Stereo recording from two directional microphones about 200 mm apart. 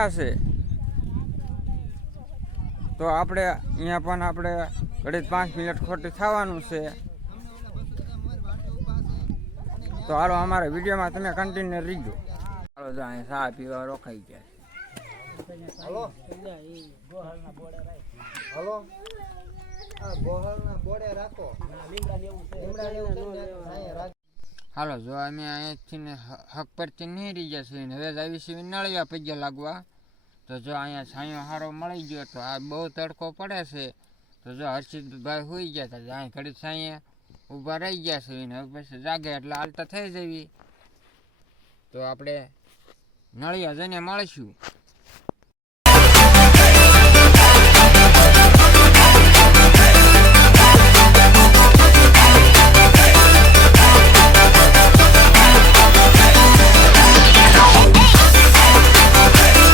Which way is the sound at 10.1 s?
5° right (ahead or behind).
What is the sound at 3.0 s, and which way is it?
Speech, 5° right (ahead or behind).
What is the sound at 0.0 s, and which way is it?
Speech, centre (ahead or behind).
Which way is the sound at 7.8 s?
20° left (ahead or behind).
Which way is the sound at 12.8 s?
Centre (ahead or behind).